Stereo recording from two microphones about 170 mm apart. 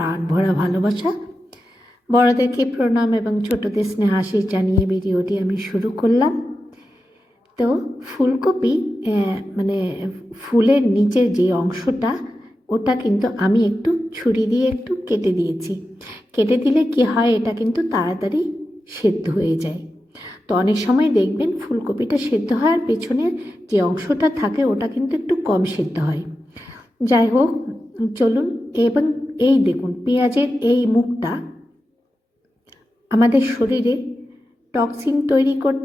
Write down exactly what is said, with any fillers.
প্রাণ ভরা ভালোবাসা। বড়দেরকে প্রণাম এবং ছোটদের স্নেহ আশীষ জানিয়ে ভিডিওটি আমি শুরু করলাম। তো ফুলকপি মানে ফুলের নিচের যে অংশটা ওটা কিন্তু আমি একটু ছুরি দিয়ে একটু কেটে দিয়েছি। কেটে দিলে কি হয়, এটা কিন্তু তাড়াতাড়ি সেদ্ধ হয়ে যায়। তো অনেক সময় দেখবেন ফুলকপিটা সেদ্ধ হয় আর পেছনের যে অংশটা থাকে ওটা কিন্তু একটু কম সেদ্ধ হয়। যাই হোক, চলুন। এবং এই দেখুন, পেঁয়াজের এই মুখটা আমাদের শরীরে টক্সিন তৈরি করতে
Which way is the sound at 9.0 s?
15° right (ahead or behind).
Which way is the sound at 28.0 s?
15° right (ahead or behind).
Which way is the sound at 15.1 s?
15° right (ahead or behind).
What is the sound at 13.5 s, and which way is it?
A woman's voice, 20° left (ahead or behind).